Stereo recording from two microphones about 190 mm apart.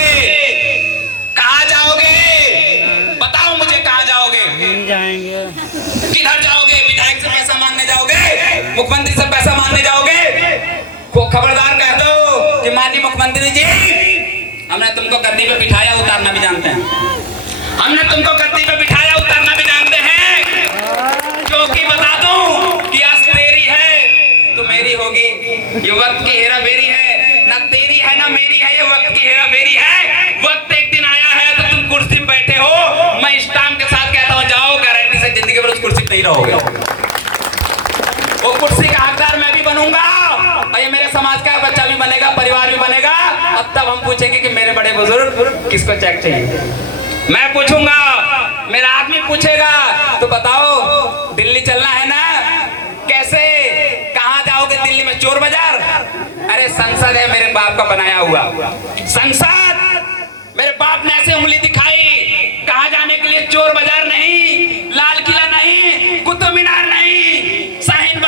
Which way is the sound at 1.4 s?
15° left (ahead or behind).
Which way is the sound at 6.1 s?
20° right (ahead or behind).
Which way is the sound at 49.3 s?
10° left (ahead or behind).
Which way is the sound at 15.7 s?
40° right (ahead or behind).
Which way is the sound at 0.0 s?
10° right (ahead or behind).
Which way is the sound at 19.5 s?
Centre (ahead or behind).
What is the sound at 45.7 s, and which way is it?
Speech, 10° left (ahead or behind).